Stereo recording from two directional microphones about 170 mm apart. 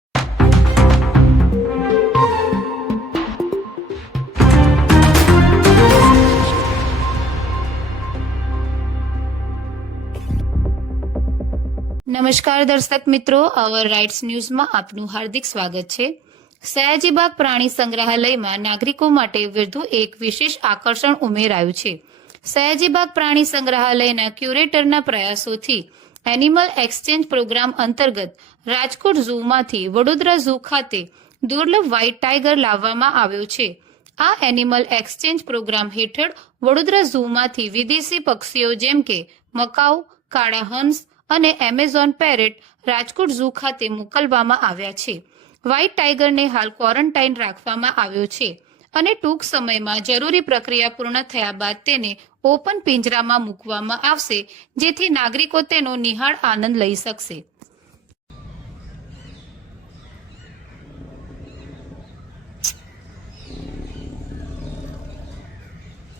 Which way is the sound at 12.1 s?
40° right (ahead or behind).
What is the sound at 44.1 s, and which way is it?
A woman's voice, 40° right (ahead or behind).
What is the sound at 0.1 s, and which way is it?
Music, centre (ahead or behind).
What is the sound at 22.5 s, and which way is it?
A woman's voice, 35° right (ahead or behind).